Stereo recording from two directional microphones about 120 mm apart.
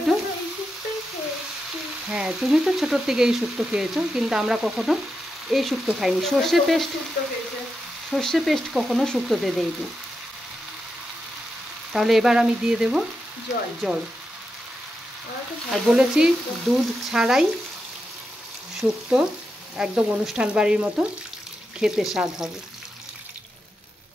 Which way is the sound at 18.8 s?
5° right (ahead or behind).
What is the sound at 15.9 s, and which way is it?
Frying, 5° right (ahead or behind).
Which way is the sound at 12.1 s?
5° right (ahead or behind).